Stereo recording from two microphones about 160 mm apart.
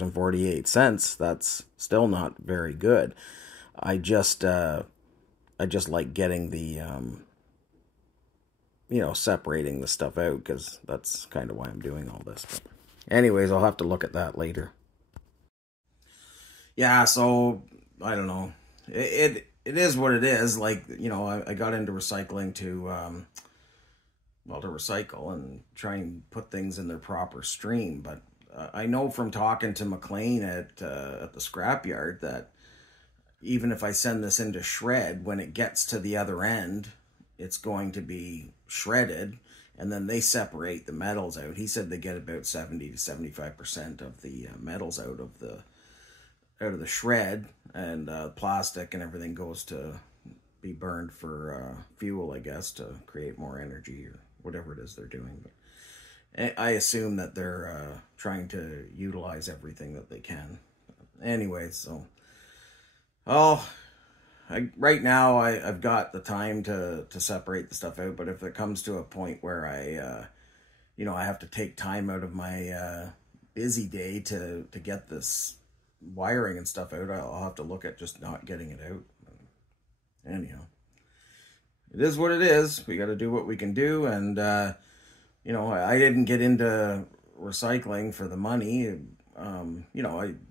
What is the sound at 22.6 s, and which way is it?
Speech, 25° left (ahead or behind).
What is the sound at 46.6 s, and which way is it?
Speech, 20° left (ahead or behind).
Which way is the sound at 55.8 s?
20° left (ahead or behind).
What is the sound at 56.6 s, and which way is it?
Speech, 20° left (ahead or behind).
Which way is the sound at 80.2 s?
25° left (ahead or behind).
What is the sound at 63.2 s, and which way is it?
Speech, 20° left (ahead or behind).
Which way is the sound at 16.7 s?
25° left (ahead or behind).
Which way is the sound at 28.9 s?
40° left (ahead or behind).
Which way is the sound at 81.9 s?
20° left (ahead or behind).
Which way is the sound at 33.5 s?
20° left (ahead or behind).